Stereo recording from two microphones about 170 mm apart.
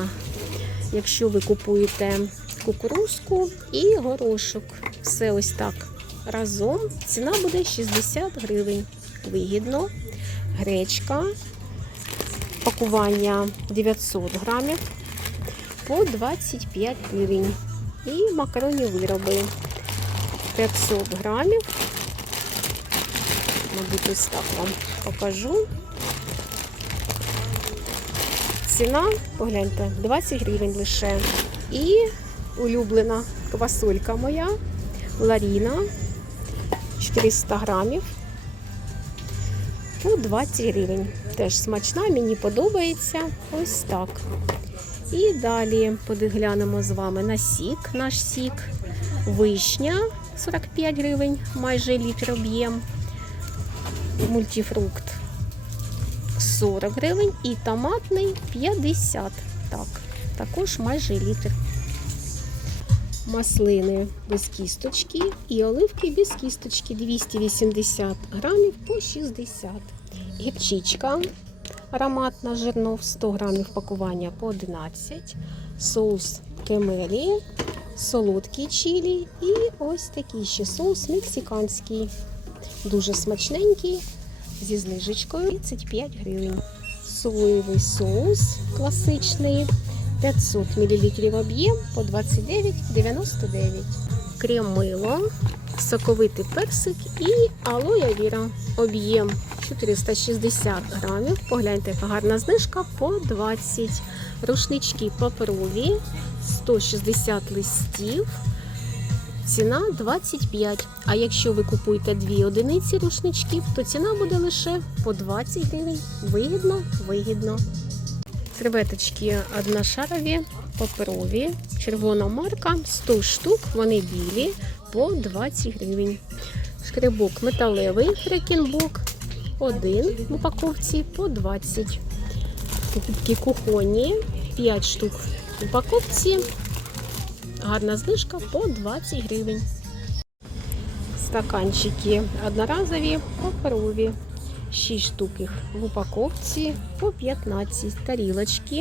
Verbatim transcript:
якщо ви купуєте кукурузку і горошок. Все ось так разом. Ціна буде шістдесят гривень. Вигідно. Гречка. Пакування дев'ятсот грамів по двадцять п'ять гривень. І макаронні вироби п'ятсот грамів. Мабуть, ось так вам покажу. Ціна, погляньте, двадцять гривень лише. І улюблена квасолька моя, Ларіна, чотириста грамів по двадцять гривень. Теж смачна, мені подобається. Ось так. І далі подивимо з вами на сік, наш сік. Вишня, сорок п'ять гривень, майже літр об'єм. Мультифрукт сорок гривень і томатний п'ятдесят. Так, також майже літр. Маслини без кісточки і оливки без кісточки двісті вісімдесят грамів по шістдесят. Гірчичка ароматна жирнов сто грамів пакування по одинадцять. Соус кемелі, солодкий чилі і ось такий ще соус мексиканський. Дуже смачненький, зі знижечкою тридцять п'ять гривень. Соєвий соус класичний, п'ятсот мілілітрів об'єм по двадцять дев'ять дев'яносто дев'ять. Крем-мило, соковитий персик і алоє віра. Об'єм чотириста шістдесят грамів. Погляньте, яка гарна знижка по двадцять. Рушнички паперові, сто шістдесят листів. Ціна двадцять п'ять. А якщо ви купуєте дві одиниці рушничків, то ціна буде лише по двадцять гривень. Вигідно, вигідно. Серветочки одношарові, паперові, червона марка, сто штук, вони білі, по двадцять гривень. Шкребок металевий, рекінбок, один в упаковці по двадцять. Покупки кухонні, п'ять штук в упаковці. Гарна знижка по двадцять гривень. Стаканчики одноразові, паперові. шість штук їх в упаковці по п'ятнадцять. Тарілочки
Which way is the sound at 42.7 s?
5° left (ahead or behind).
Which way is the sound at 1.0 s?
10° left (ahead or behind).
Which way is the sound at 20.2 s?
40° left (ahead or behind).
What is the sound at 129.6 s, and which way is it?
Speech, 25° left (ahead or behind).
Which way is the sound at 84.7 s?
15° left (ahead or behind).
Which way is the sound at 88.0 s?
15° left (ahead or behind).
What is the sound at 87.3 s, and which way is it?
Speech, 30° left (ahead or behind).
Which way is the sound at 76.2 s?
30° left (ahead or behind).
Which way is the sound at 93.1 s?
10° left (ahead or behind).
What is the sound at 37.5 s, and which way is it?
Speech, centre (ahead or behind).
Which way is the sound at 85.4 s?
20° left (ahead or behind).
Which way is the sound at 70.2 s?
30° left (ahead or behind).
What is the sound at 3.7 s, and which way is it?
Speech, centre (ahead or behind).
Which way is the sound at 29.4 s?
5° left (ahead or behind).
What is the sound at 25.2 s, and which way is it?
A woman's voice, 10° left (ahead or behind).